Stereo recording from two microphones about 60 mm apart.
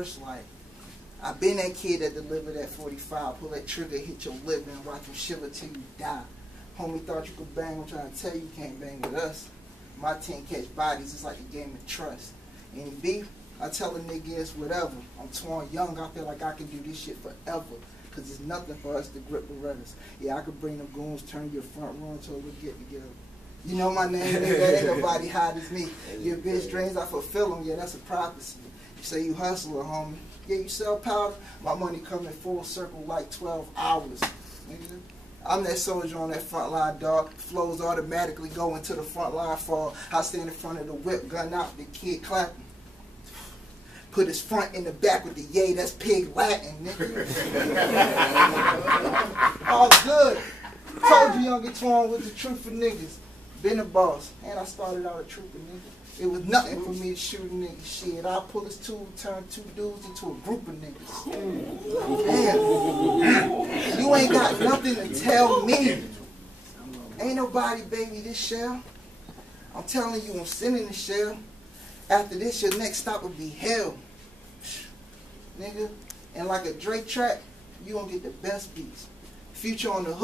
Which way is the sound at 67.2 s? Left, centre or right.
Centre.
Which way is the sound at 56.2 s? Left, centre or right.
Centre.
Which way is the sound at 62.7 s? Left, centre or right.
Centre.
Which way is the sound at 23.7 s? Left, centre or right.
Centre.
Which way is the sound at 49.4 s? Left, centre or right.
Centre.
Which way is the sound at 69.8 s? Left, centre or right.
Centre.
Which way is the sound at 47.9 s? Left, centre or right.
Right.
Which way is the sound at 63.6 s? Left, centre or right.
Centre.